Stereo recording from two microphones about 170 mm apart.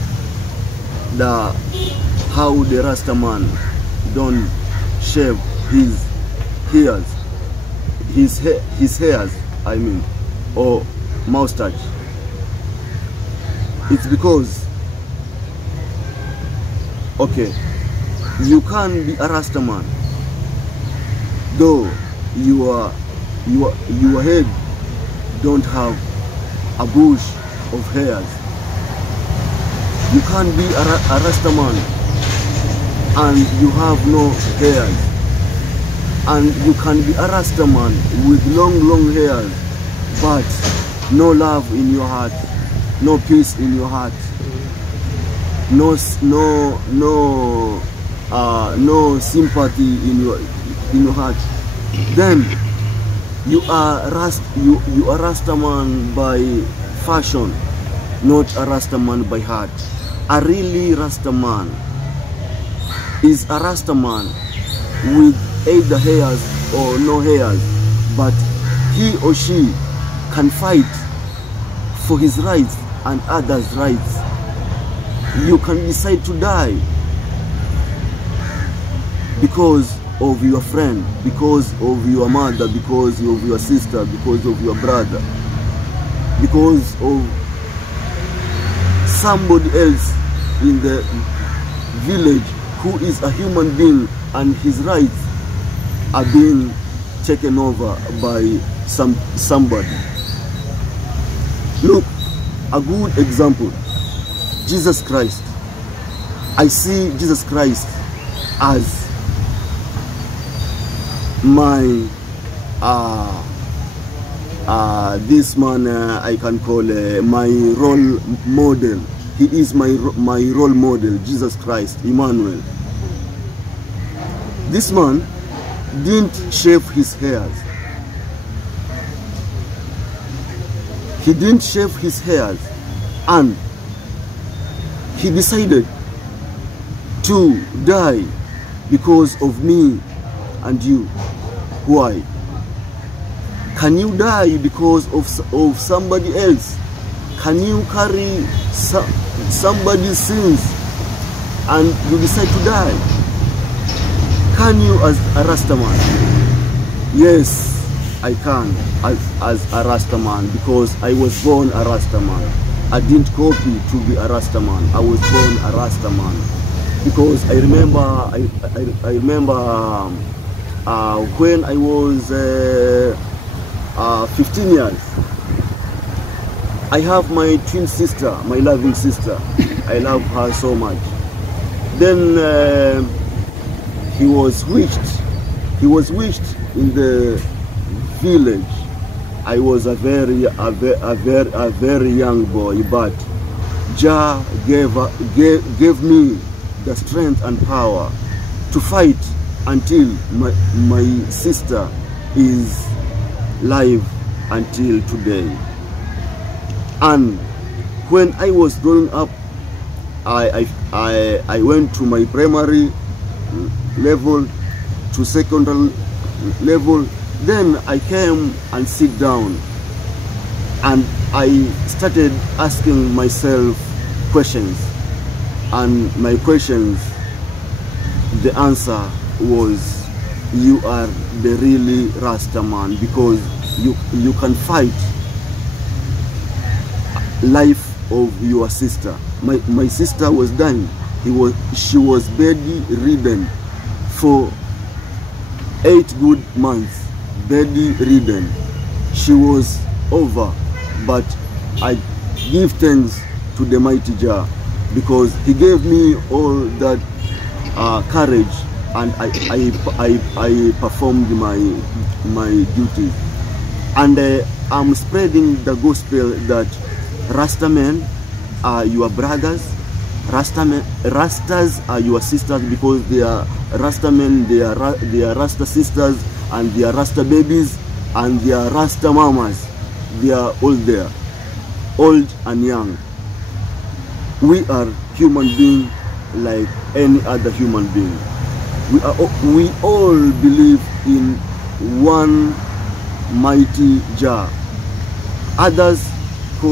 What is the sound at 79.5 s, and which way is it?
Speech, 15° right (ahead or behind).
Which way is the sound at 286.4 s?
15° right (ahead or behind).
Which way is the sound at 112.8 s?
10° right (ahead or behind).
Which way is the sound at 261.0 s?
15° right (ahead or behind).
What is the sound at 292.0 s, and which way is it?
Speech, 15° right (ahead or behind).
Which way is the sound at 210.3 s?
10° right (ahead or behind).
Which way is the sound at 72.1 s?
15° right (ahead or behind).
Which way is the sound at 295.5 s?
15° right (ahead or behind).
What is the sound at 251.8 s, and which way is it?
Speech, 15° right (ahead or behind).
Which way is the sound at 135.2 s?
15° right (ahead or behind).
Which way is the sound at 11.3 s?
15° right (ahead or behind).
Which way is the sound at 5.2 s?
15° right (ahead or behind).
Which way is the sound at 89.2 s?
15° right (ahead or behind).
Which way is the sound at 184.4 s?
15° right (ahead or behind).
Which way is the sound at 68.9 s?
10° right (ahead or behind).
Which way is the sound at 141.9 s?
35° right (ahead or behind).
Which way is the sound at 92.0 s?
15° right (ahead or behind).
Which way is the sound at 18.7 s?
15° right (ahead or behind).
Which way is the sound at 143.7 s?
10° right (ahead or behind).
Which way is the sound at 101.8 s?
15° right (ahead or behind).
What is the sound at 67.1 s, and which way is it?
Speech, 15° right (ahead or behind).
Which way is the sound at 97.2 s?
15° right (ahead or behind).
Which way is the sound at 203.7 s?
15° right (ahead or behind).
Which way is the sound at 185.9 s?
15° right (ahead or behind).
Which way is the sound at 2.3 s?
10° right (ahead or behind).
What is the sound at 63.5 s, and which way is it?
Speech, 10° right (ahead or behind).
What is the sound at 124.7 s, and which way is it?
Speech, 15° right (ahead or behind).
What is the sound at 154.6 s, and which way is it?
Speech, 15° right (ahead or behind).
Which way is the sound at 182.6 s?
15° right (ahead or behind).